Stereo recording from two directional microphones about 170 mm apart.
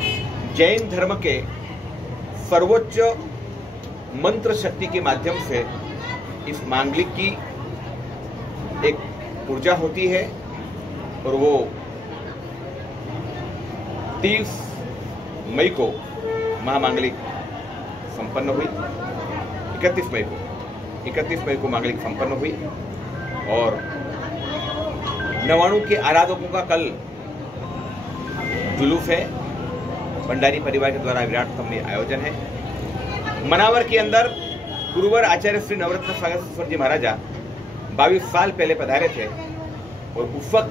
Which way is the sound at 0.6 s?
15° right (ahead or behind).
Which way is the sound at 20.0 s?
10° right (ahead or behind).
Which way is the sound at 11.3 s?
5° right (ahead or behind).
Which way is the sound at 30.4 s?
10° right (ahead or behind).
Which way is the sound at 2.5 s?
5° right (ahead or behind).